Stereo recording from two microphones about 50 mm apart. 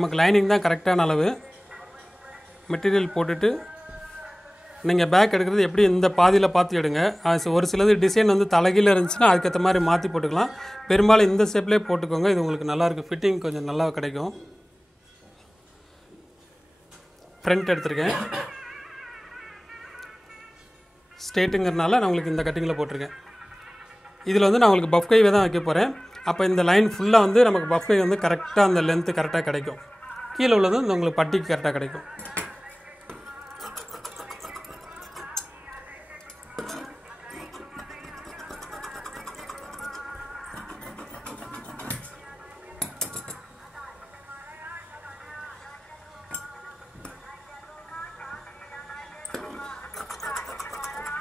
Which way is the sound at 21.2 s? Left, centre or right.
Centre.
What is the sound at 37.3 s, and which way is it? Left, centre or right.
Music, centre.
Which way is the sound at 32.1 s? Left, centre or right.
Left.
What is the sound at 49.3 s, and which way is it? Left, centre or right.
Music, centre.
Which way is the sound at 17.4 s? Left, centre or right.
Centre.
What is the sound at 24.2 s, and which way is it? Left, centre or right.
Speech, centre.